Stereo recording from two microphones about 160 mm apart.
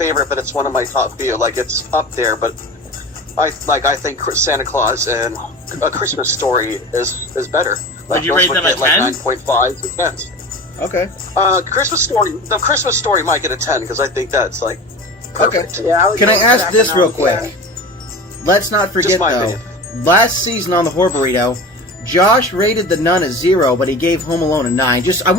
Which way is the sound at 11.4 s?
15° right (ahead or behind).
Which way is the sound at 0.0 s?
15° right (ahead or behind).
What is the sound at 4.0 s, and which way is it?
Speech, 15° right (ahead or behind).